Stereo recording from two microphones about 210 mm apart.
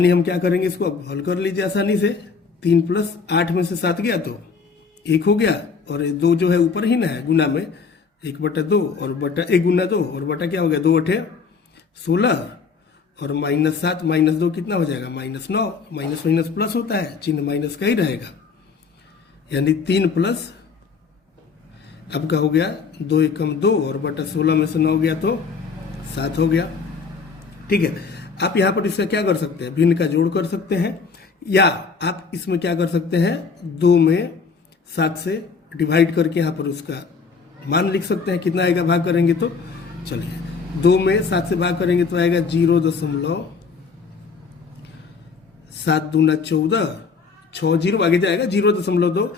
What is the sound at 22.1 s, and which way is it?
Speech, 50° left (ahead or behind).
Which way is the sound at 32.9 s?
55° left (ahead or behind).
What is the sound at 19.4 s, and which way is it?
Speech, 55° left (ahead or behind).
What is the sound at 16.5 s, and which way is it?
Speech, 50° left (ahead or behind).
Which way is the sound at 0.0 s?
50° left (ahead or behind).